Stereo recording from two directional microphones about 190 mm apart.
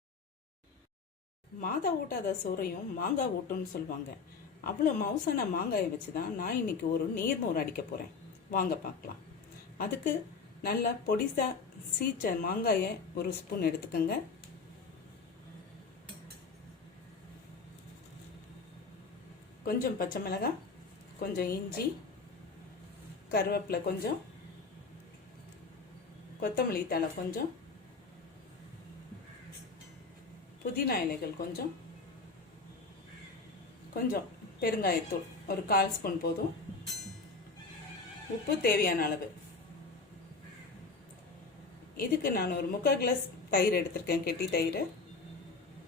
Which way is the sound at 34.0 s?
55° left (ahead or behind).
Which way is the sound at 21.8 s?
55° left (ahead or behind).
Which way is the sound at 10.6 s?
55° left (ahead or behind).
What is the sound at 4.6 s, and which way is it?
A woman's voice, 45° left (ahead or behind).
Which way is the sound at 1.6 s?
45° left (ahead or behind).